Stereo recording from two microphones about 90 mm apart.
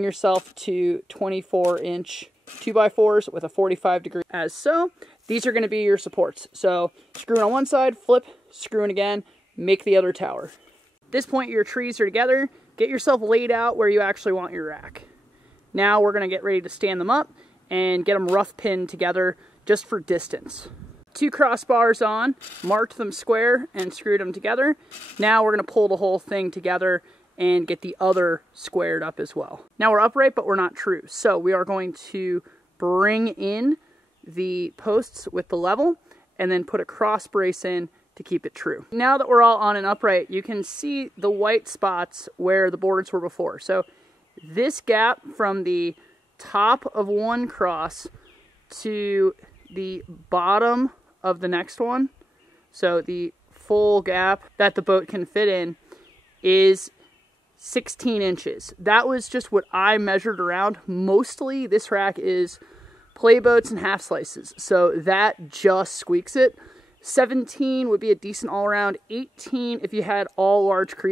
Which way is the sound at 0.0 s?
5° right (ahead or behind).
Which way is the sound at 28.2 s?
20° right (ahead or behind).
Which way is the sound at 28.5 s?
5° right (ahead or behind).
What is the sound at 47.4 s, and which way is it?
Speech, 5° right (ahead or behind).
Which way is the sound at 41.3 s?
5° right (ahead or behind).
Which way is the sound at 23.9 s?
5° right (ahead or behind).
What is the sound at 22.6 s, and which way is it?
Speech, 20° right (ahead or behind).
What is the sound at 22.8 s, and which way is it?
Speech, 5° right (ahead or behind).